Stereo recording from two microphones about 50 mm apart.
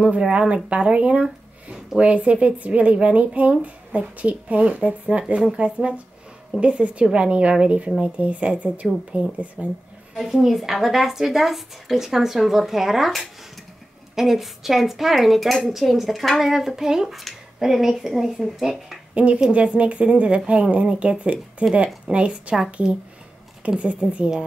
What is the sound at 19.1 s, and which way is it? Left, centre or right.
Speech, right.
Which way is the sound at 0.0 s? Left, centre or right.
Right.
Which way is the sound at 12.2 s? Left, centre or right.
Centre.